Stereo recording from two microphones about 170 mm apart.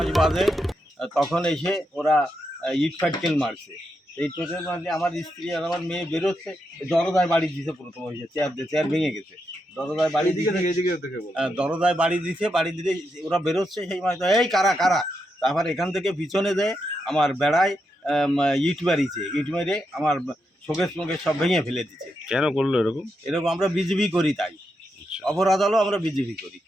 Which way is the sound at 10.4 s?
50° left (ahead or behind).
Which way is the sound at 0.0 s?
Centre (ahead or behind).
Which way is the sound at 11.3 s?
5° right (ahead or behind).